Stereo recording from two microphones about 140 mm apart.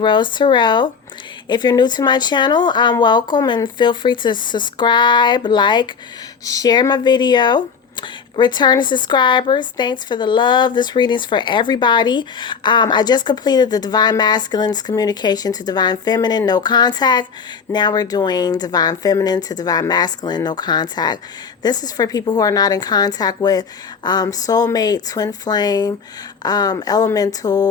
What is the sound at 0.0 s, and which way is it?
A woman's voice, 35° left (ahead or behind).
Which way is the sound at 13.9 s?
30° left (ahead or behind).